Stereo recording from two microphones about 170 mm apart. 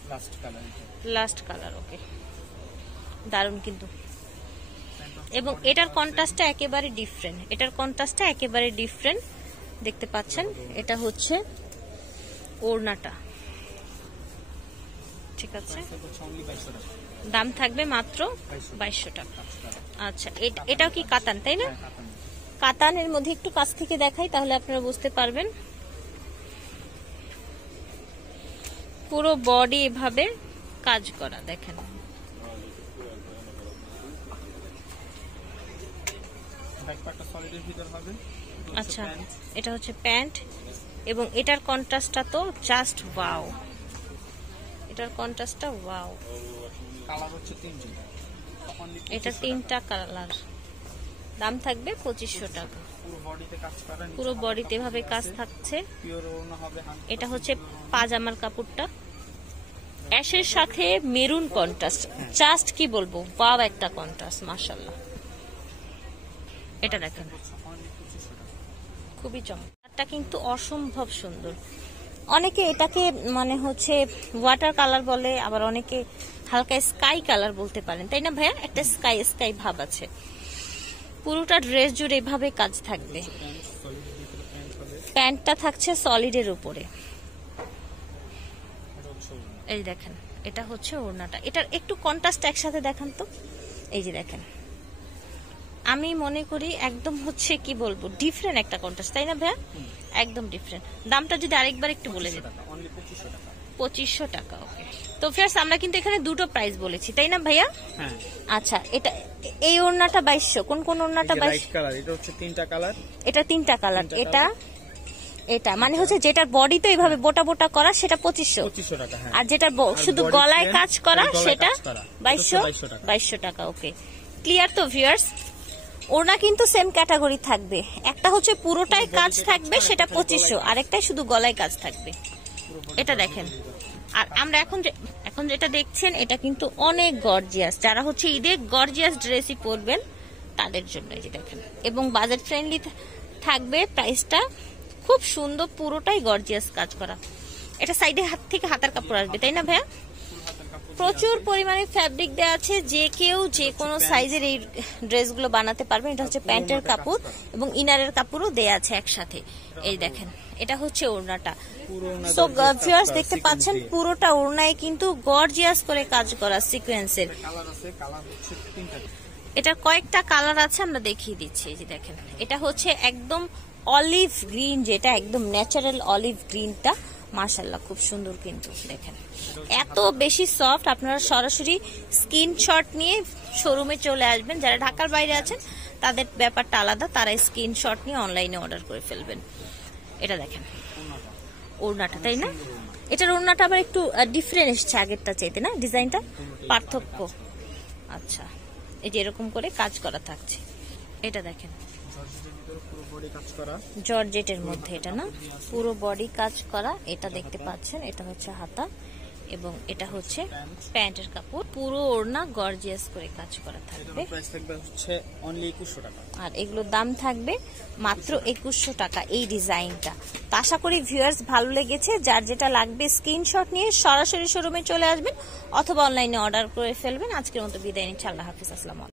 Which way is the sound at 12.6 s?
10° left (ahead or behind).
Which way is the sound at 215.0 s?
30° left (ahead or behind).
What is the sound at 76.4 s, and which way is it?
A woman's voice, centre (ahead or behind).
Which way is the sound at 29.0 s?
Centre (ahead or behind).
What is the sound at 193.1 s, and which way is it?
A woman's voice, 25° left (ahead or behind).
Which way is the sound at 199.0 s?
5° left (ahead or behind).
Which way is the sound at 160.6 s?
Centre (ahead or behind).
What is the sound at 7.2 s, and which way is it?
Speech, 5° left (ahead or behind).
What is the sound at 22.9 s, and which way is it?
Speech, 20° left (ahead or behind).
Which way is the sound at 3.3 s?
10° left (ahead or behind).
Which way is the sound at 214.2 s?
5° left (ahead or behind).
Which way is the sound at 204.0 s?
10° left (ahead or behind).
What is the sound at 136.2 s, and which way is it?
Speech, 30° left (ahead or behind).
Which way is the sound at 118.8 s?
30° left (ahead or behind).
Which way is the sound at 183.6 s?
5° left (ahead or behind).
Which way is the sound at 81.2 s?
Centre (ahead or behind).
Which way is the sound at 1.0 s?
5° left (ahead or behind).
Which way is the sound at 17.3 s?
5° left (ahead or behind).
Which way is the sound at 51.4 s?
Centre (ahead or behind).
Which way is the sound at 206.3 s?
10° left (ahead or behind).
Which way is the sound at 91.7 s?
Centre (ahead or behind).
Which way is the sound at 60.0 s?
5° left (ahead or behind).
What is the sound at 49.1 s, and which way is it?
A woman's voice, centre (ahead or behind).